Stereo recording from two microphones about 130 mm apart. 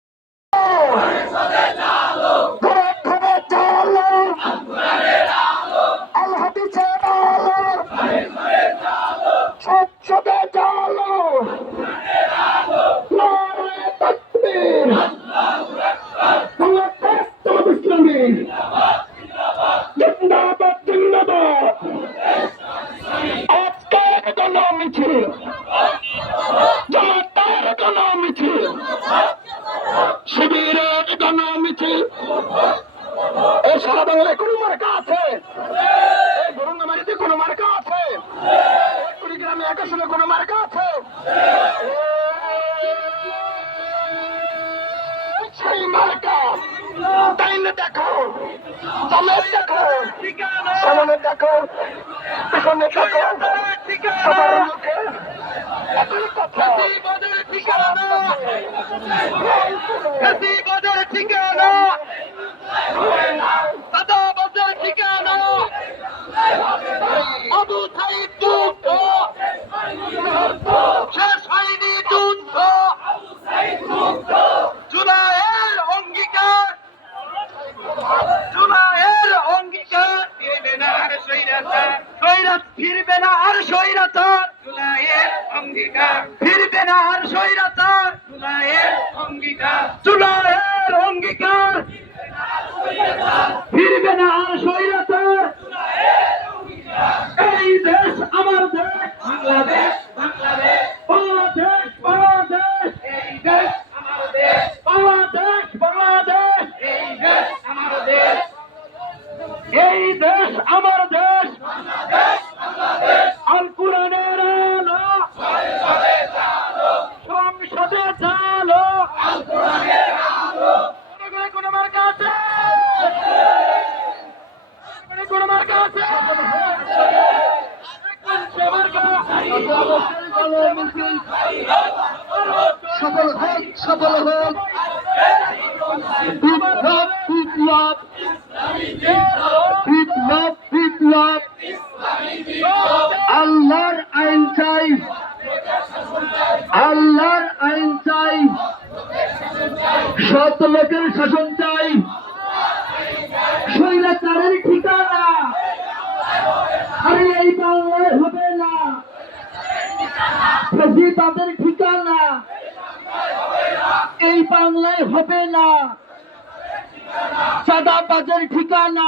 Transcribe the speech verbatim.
শিবিরের গণমিছিল এই সারা বাংলায় কোন মার্কা আছে? এই গরুঙ্গামারিতে কোন মার্কা আছে? কুড়িগ্রামে একাশনে কোন মার্কা আছে? সেই মার্কা তাই না? দেখো সামনে দেখো, সামনে দেখো, পিছনে দেখো, সবার মুখে একই কথা। আবু সাইদ যুদ্ধ শেষ হয়নি, যুদ্ধ জুলাইয়ের অঙ্গীকার, জুলাইয়ের অঙ্গীকার সৈরাত ফিরবে না আর স্বৈরাচার, জুলাইয়ের অঙ্গীকার ফিরবে না আর স্বৈরাচার, জুলাইয়ের অঙ্গীকার, জুলাইয়ের অঙ্গীকার ফিরবে না আর স্বৈরাচার। এই দেশ আমার দেশ, বাংলাদেশ, বাংলাদেশ, বাংলাদেশ, বাংলাদেশ, এই দেশ আমার দেশ, বাংলাদেশ, বাংলাদেশ, এই দেশ আমার দেশ, এই দেশ আমার দেশ, বাংলাদেশ, বাংলাদেশ। আল কোরআনের আলো সংসদে চালো, আল কোরআনের আলো। কোন মার্কা আছে? কোন মার্কা আছে? সফল হোক, সফল হোক বিপ্লব, বিপ্লব, বিপ্লব, বিপ্লব। আল্লাহর আইন চাই, আল্লাহর আইন চাই, সৎ লোকের শাসন চাই। স্বৈরাচারের ঠিকানা আরে এই বাংলায় হবে না, ফ্যাসিবাদের ঠিকানা এই বাংলায় হবে না, চাঁদাবাজের ঠিকানা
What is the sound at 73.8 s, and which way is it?
Crowd, 35° right (ahead or behind).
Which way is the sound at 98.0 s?
55° right (ahead or behind).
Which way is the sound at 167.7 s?
45° right (ahead or behind).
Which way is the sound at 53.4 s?
20° right (ahead or behind).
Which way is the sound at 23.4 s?
60° right (ahead or behind).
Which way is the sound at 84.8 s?
25° left (ahead or behind).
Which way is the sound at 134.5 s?
35° right (ahead or behind).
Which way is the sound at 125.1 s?
35° right (ahead or behind).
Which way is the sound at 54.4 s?
Centre (ahead or behind).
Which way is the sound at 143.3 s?
25° left (ahead or behind).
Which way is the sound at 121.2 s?
40° right (ahead or behind).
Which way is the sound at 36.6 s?
45° right (ahead or behind).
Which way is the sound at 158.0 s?
40° right (ahead or behind).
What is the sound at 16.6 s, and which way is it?
Dog, 40° right (ahead or behind).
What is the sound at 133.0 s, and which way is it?
A man's voice, 30° left (ahead or behind).